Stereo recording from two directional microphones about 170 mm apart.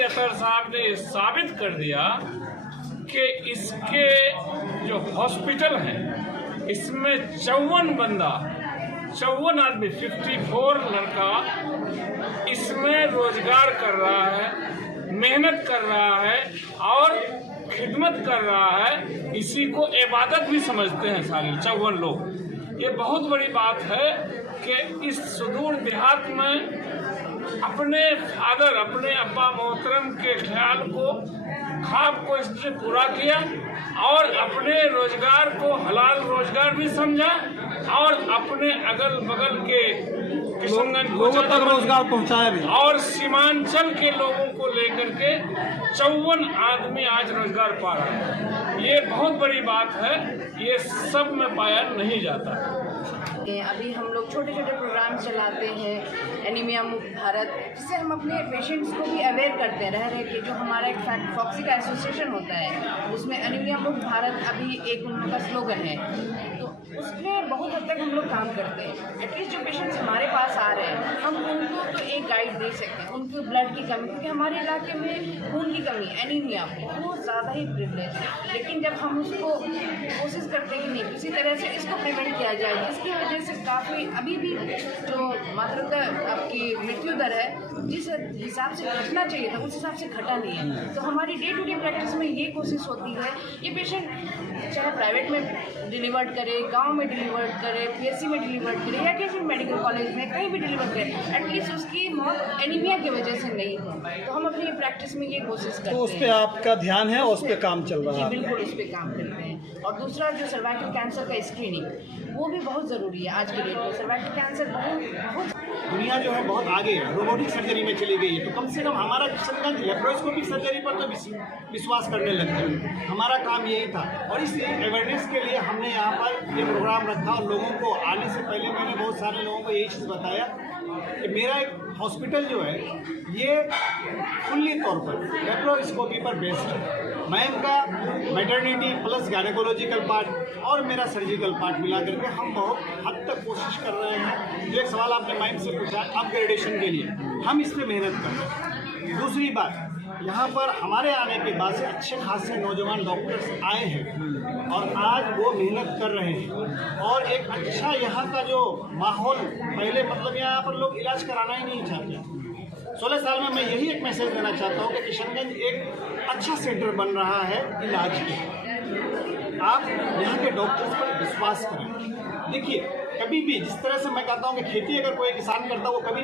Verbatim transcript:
अतर साहब ने साबित कर दिया कि इसके जो हॉस्पिटल हैं इसमें चौवन बंदा चौवन आदमी चौवन लड़का इसमें रोजगार कर रहा है, मेहनत कर रहा है और खिदमत कर रहा है। इसी को इबादत भी समझते हैं सारे चौवन लोग। ये बहुत बड़ी बात है कि इस सुदूर देहात में अपने फादर अपने अब्बा मोहतरम के ख्याल को ख्वाब को इसने पूरा किया और अपने रोजगार को हलाल रोजगार भी समझा और अपने अगल बगल के किशनगंज लोगों तक रोजगार पहुंचाया भी और सीमांचल के लोगों को लेकर के चौवन आदमी आज रोजगार पा रहा है। ये बहुत बड़ी बात है, ये सब में पाया नहीं जाता। अभी हम लोग छोटे छोटे प्रोग्राम चलाते हैं एनीमिया मुक्त भारत, जिससे हम अपने पेशेंट्स को भी अवेयर करते रह रहे कि जो हमारा एक फॉक्सी का एसोसिएशन होता है उसमें एनीमिया मुक्त भारत अभी एक उन लोगों का स्लोगन है, तो उसमें बहुत हद तक हम लोग काम करते हैं। एटलीस्ट जो पेशेंट्स हमारे पास आ रहे हैं हम उनको तो एक गाइड दे सकते हैं, उनकी ब्लड की कमी, क्योंकि हमारे इलाके में खून की कमी एनीमिया बहुत ज़्यादा ही प्रिविलेज है। लेकिन जब हम उसको कोशिश करते हैं कि नहीं किसी तरह से इसको प्रिवेंट किया जाए, जिसकी वजह से काफ़ी अभी भी जो मातृत्व आपकी मृत्यु दर है जिस हिसाब से घटना चाहिए था उस हिसाब से घटा नहीं है। तो हमारी डे टू डे प्रैक्टिस में ये कोशिश होती है ये पेशेंट चाहे प्राइवेट में डिलीवर्ड करे, गांव में डिलीवर्ड करे, पीएससी में डिलीवर्ड करे या किसी मेडिकल कॉलेज में कहीं भी डिलीवर्ड करे, एटलीस्ट उसकी मौत एनीमिया की वजह से नहीं हो। तो हम अपनी प्रैक्टिस में ये कोशिश करते हैं। तो उस पर आपका ध्यान है और उस पर काम चल रहा है? बिल्कुल उस पर काम करते हैं। और दूसरा जो सर्वाइकल कैंसर का स्क्रीनिंग वो भी बहुत ज़रूरी है आज के डेट में। सर्वाइकल कैंसर बहुत बहुत दुनिया जो है बहुत आगे रोबोटिक सर्जरी में चली गई है, तो कम से कम हमारा किशनगंज लेप्रोस्कोपिक सर्जरी पर तो विश्वास करने लगते हैं। हमारा काम यही था और इस अवेयरनेस के लिए हमने यहाँ पर ये प्रोग्राम रखा और लोगों को आने से पहले मैंने बहुत सारे लोगों को यही चीज़ बताया कि मेरा एक हॉस्पिटल जो है ये फुल्ली तौर पर लेप्रोस्कोपी पर बेस्ड है। मैम का मैटरनिटी प्लस गायनेकोलॉजिकल पार्ट और मेरा सर्जिकल पार्ट मिला करके हम बहुत हद तक कोशिश कर रहे हैं। जो एक सवाल आपने मैम से पूछा अपग्रेडेशन के लिए, हम इस पर मेहनत कर रहे हैं। दूसरी बात, यहाँ पर हमारे आने के बाद से अच्छे खासे नौजवान डॉक्टर्स आए हैं और आज वो मेहनत कर रहे हैं और एक अच्छा यहाँ का जो माहौल, पहले मतलब यहाँ पर लोग इलाज कराना ही नहीं चाहते। सोलह साल में मैं यही एक मैसेज देना चाहता हूँ कि किशनगंज एक अच्छा सेंटर बन रहा है इलाज के। आप यहाँ के डॉक्टर्स पर विश्वास करें। देखिए कभी भी जिस तरह से मैं कहता हूँ कि खेती अगर कोई किसान करता है वो कभी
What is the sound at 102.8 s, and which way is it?
A woman's voice, 45° right (ahead or behind).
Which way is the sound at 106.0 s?
5° left (ahead or behind).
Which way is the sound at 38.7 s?
45° right (ahead or behind).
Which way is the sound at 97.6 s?
45° right (ahead or behind).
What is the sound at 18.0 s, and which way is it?
A man's voice, 40° right (ahead or behind).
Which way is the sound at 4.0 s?
40° right (ahead or behind).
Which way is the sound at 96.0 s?
45° right (ahead or behind).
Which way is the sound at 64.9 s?
45° right (ahead or behind).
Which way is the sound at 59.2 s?
45° right (ahead or behind).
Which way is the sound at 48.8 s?
40° right (ahead or behind).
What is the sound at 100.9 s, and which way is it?
A woman's voice, 45° right (ahead or behind).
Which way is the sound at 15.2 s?
40° right (ahead or behind).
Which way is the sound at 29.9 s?
40° right (ahead or behind).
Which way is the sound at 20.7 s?
40° right (ahead or behind).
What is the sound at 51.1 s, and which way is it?
A man's voice, 40° right (ahead or behind).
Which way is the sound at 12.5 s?
40° right (ahead or behind).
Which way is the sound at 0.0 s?
40° right (ahead or behind).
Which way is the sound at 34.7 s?
40° right (ahead or behind).